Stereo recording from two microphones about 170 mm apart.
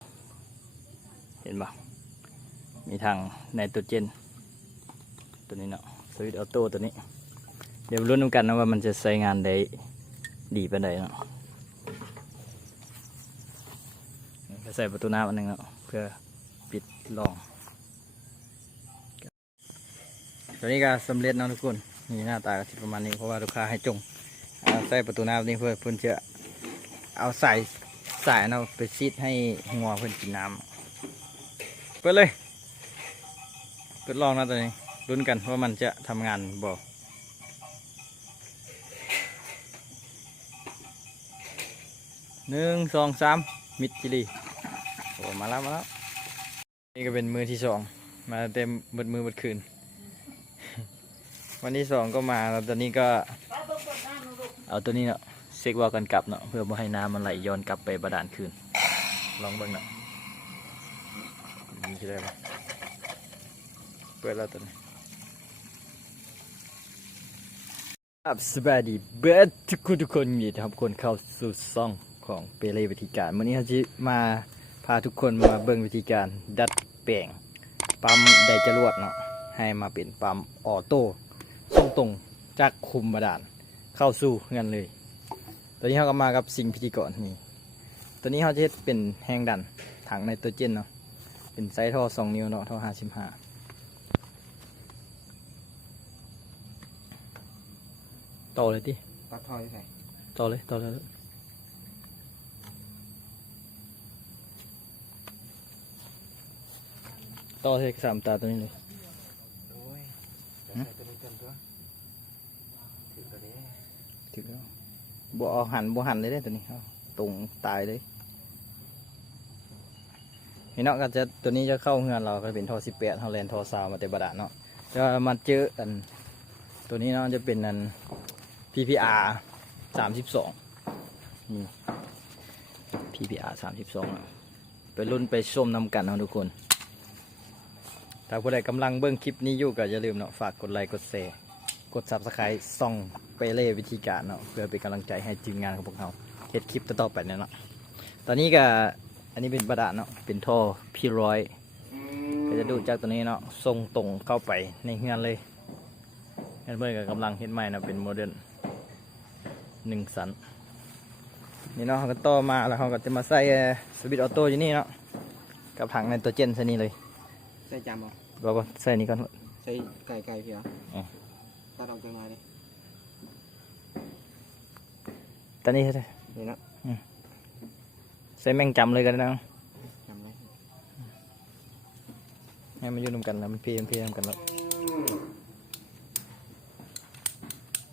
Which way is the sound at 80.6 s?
25° left (ahead or behind).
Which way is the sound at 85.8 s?
20° left (ahead or behind).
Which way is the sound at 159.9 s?
5° left (ahead or behind).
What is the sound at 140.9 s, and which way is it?
Speech, 10° left (ahead or behind).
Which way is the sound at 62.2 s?
15° right (ahead or behind).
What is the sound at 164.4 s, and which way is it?
Speech, 10° left (ahead or behind).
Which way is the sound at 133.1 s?
10° left (ahead or behind).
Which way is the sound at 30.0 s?
Centre (ahead or behind).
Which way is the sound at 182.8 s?
20° left (ahead or behind).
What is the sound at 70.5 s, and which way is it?
Speech, 10° left (ahead or behind).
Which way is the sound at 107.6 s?
40° left (ahead or behind).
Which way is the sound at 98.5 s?
35° left (ahead or behind).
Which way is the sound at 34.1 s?
5° right (ahead or behind).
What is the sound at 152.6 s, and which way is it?
Speech, 10° left (ahead or behind).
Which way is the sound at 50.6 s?
Centre (ahead or behind).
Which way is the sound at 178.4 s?
15° left (ahead or behind).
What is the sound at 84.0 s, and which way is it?
Speech, 15° left (ahead or behind).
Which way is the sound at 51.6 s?
Centre (ahead or behind).